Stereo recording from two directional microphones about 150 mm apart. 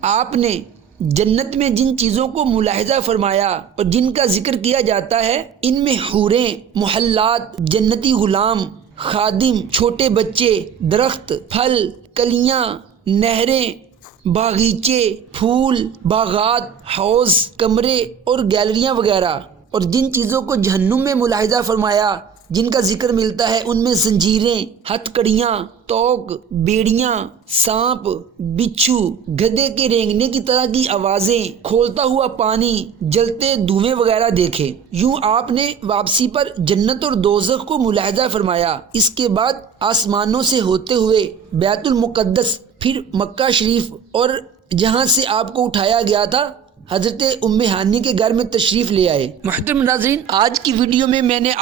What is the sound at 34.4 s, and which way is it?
Speech, 40° right (ahead or behind).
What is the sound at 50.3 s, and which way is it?
Speech, 30° right (ahead or behind).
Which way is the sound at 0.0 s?
50° right (ahead or behind).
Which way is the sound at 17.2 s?
35° right (ahead or behind).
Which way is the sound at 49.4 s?
15° right (ahead or behind).